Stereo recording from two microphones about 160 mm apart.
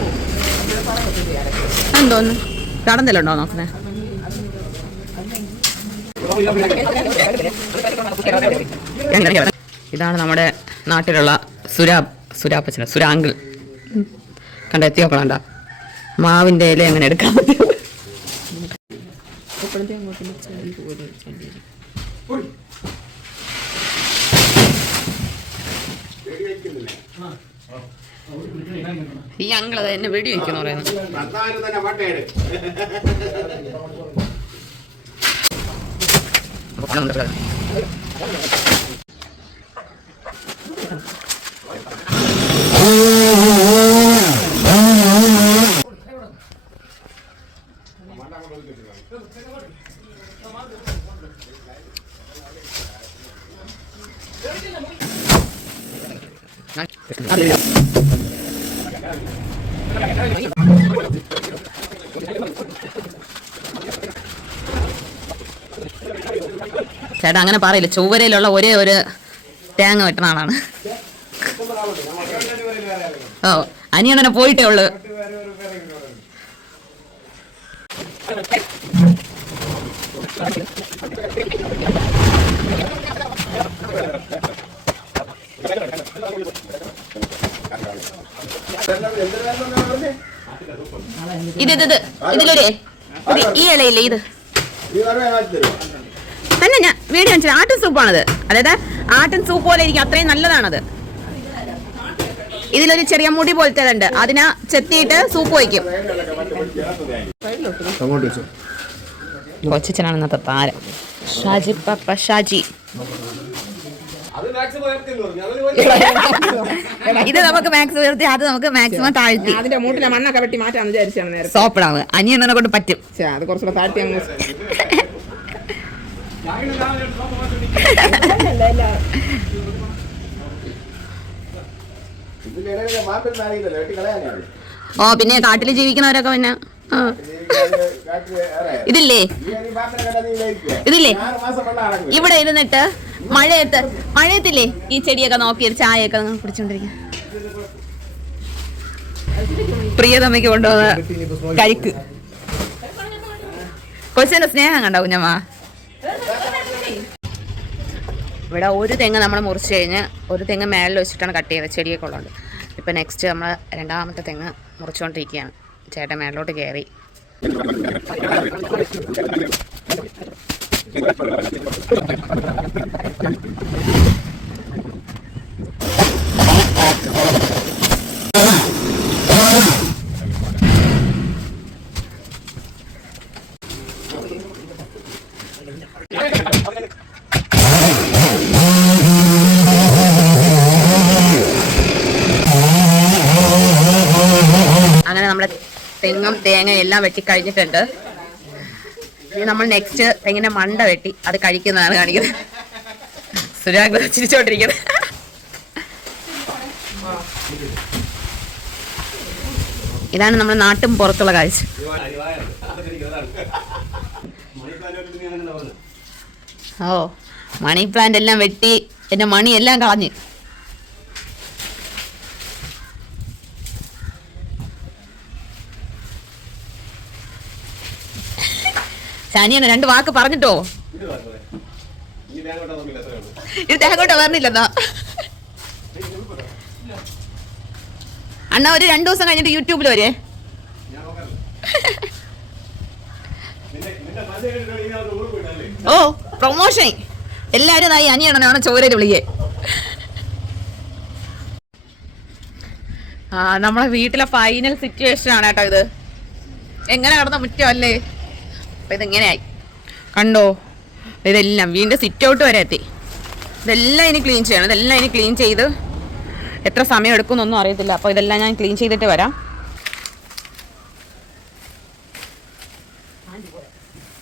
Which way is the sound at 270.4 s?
Centre (ahead or behind).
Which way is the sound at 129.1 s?
10° right (ahead or behind).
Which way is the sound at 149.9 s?
10° right (ahead or behind).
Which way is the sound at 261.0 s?
5° right (ahead or behind).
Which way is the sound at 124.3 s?
15° right (ahead or behind).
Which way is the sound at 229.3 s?
30° right (ahead or behind).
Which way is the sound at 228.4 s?
30° right (ahead or behind).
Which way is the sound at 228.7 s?
25° right (ahead or behind).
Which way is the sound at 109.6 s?
15° right (ahead or behind).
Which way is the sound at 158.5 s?
10° right (ahead or behind).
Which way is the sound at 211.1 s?
5° right (ahead or behind).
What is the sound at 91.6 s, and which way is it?
A woman's voice, 30° right (ahead or behind).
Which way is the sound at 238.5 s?
15° right (ahead or behind).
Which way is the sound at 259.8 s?
Centre (ahead or behind).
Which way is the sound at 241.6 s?
20° right (ahead or behind).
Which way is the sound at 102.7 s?
15° right (ahead or behind).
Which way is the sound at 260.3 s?
25° left (ahead or behind).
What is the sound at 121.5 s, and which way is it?
Speech, 20° right (ahead or behind).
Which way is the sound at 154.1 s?
10° right (ahead or behind).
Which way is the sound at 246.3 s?
40° right (ahead or behind).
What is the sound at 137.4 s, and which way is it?
Speech, 25° right (ahead or behind).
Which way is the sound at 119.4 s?
60° right (ahead or behind).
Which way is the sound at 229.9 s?
15° right (ahead or behind).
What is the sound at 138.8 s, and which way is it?
A woman's voice, 25° right (ahead or behind).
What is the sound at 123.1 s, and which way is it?
Speech, 60° right (ahead or behind).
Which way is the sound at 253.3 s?
5° right (ahead or behind).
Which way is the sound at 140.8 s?
30° right (ahead or behind).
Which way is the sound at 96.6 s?
5° right (ahead or behind).